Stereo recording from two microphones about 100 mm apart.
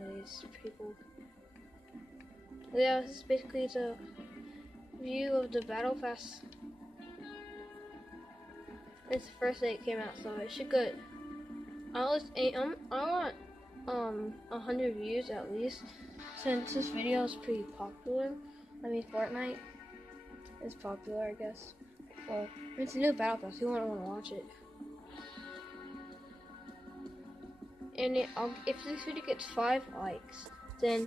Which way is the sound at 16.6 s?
30° right (ahead or behind).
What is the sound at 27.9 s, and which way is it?
A woman's voice, 5° right (ahead or behind).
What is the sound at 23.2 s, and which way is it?
A woman's voice, 10° right (ahead or behind).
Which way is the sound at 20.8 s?
10° right (ahead or behind).